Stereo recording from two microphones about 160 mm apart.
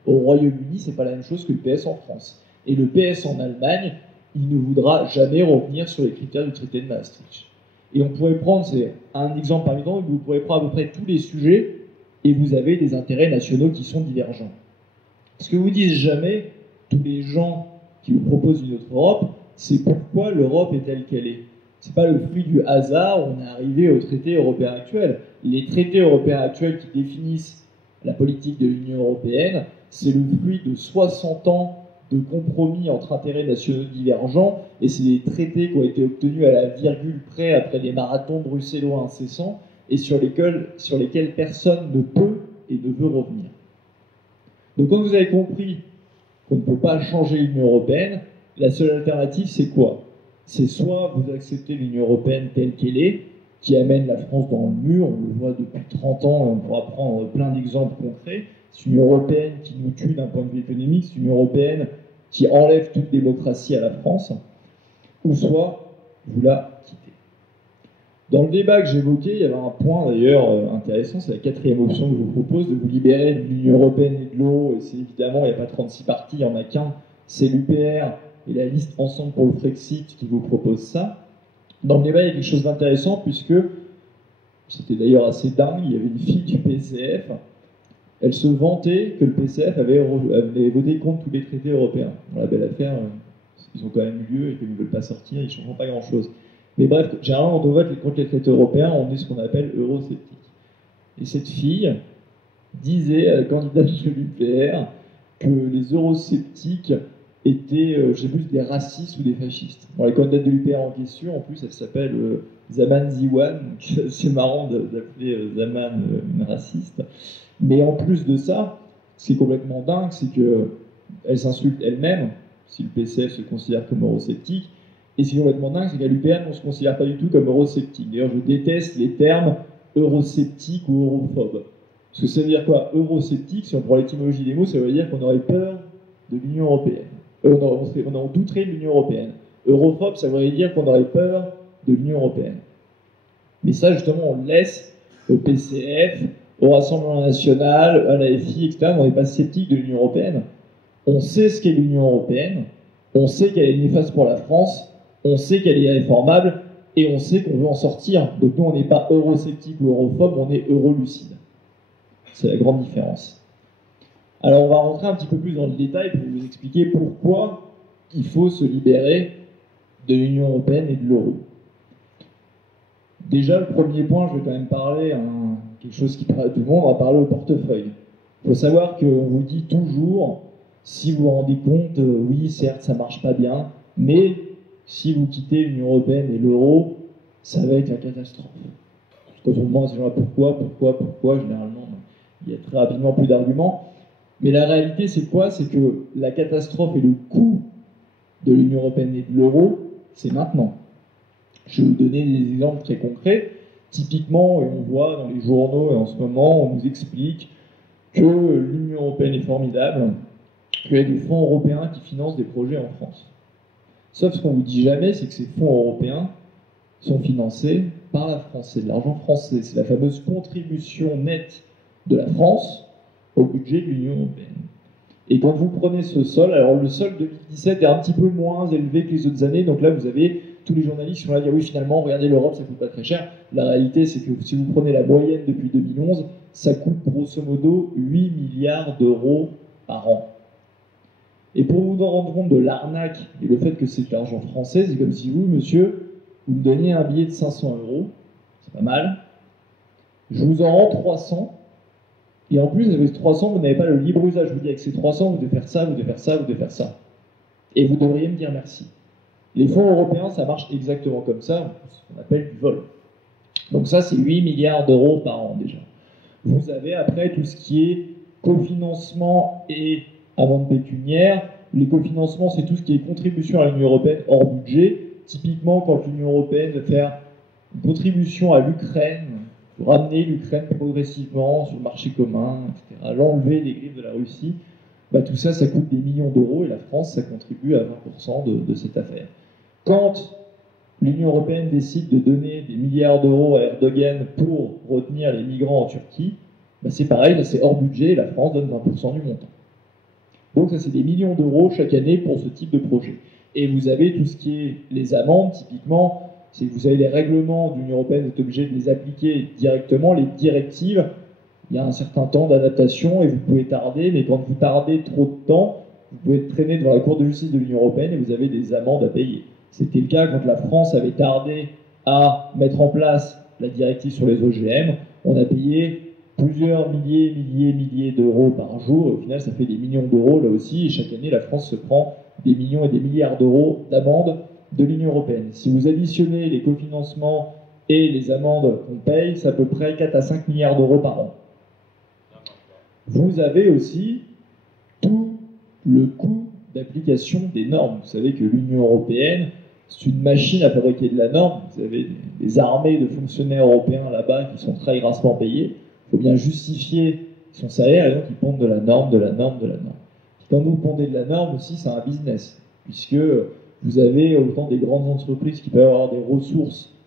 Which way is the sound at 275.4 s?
55° right (ahead or behind).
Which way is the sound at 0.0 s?
55° right (ahead or behind).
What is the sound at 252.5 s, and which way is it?
Speech, 55° right (ahead or behind).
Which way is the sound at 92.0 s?
55° right (ahead or behind).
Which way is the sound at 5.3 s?
55° right (ahead or behind).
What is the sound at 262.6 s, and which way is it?
Speech, 50° right (ahead or behind).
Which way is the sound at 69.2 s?
55° right (ahead or behind).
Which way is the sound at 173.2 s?
55° right (ahead or behind).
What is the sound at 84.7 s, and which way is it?
A man's voice, 55° right (ahead or behind).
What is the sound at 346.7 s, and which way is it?
A man's voice, 55° right (ahead or behind).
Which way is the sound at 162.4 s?
55° right (ahead or behind).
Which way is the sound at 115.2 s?
55° right (ahead or behind).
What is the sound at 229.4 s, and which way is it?
A man's voice, 55° right (ahead or behind).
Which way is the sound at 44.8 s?
55° right (ahead or behind).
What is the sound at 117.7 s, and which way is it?
A man's voice, 55° right (ahead or behind).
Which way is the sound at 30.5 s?
55° right (ahead or behind).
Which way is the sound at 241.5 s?
55° right (ahead or behind).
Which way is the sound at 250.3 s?
55° right (ahead or behind).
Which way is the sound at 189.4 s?
55° right (ahead or behind).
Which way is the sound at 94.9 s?
55° right (ahead or behind).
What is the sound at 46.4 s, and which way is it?
Speech, 55° right (ahead or behind).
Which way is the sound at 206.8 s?
55° right (ahead or behind).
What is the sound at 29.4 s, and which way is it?
Speech, 15° right (ahead or behind).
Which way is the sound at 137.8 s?
55° right (ahead or behind).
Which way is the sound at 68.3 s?
55° right (ahead or behind).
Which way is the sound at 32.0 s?
55° right (ahead or behind).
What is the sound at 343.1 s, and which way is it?
A man's voice, 55° right (ahead or behind).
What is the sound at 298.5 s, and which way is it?
Speech, 55° right (ahead or behind).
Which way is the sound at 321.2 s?
55° right (ahead or behind).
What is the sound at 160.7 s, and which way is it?
Speech, 55° right (ahead or behind).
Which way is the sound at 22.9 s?
55° right (ahead or behind).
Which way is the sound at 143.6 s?
55° right (ahead or behind).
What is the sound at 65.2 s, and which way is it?
Speech, 55° right (ahead or behind).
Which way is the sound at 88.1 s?
55° right (ahead or behind).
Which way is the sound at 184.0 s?
55° right (ahead or behind).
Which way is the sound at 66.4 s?
55° right (ahead or behind).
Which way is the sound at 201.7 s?
55° right (ahead or behind).